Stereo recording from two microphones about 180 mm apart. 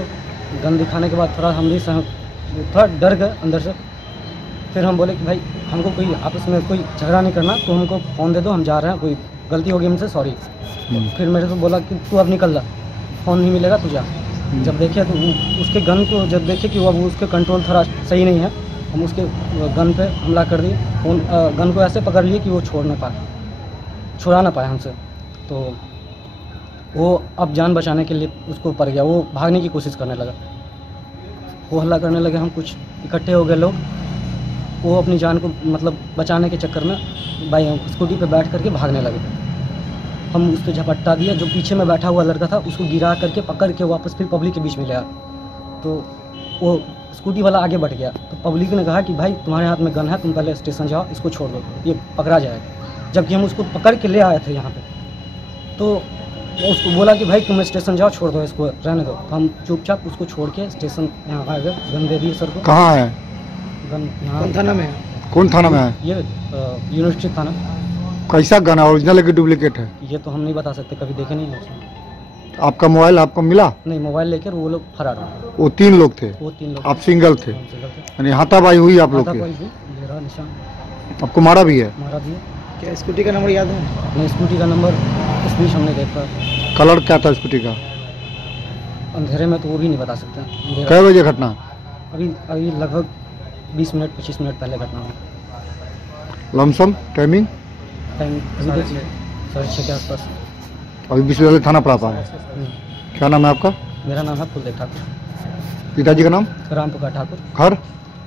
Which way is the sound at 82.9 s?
55° right (ahead or behind).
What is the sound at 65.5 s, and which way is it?
Speech, 15° left (ahead or behind).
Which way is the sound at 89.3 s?
5° left (ahead or behind).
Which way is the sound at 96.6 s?
20° left (ahead or behind).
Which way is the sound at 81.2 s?
15° left (ahead or behind).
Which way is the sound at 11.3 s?
5° left (ahead or behind).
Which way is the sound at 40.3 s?
5° left (ahead or behind).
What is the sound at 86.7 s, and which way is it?
Speech, 15° left (ahead or behind).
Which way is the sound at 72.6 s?
20° left (ahead or behind).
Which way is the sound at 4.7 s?
Centre (ahead or behind).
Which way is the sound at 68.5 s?
20° left (ahead or behind).